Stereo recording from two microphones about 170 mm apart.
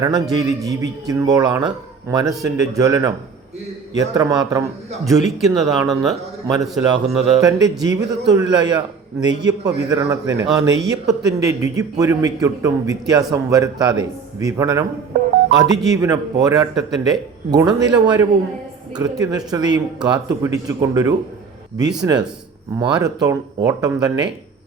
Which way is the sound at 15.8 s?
20° right (ahead or behind).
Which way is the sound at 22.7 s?
25° right (ahead or behind).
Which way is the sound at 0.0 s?
20° right (ahead or behind).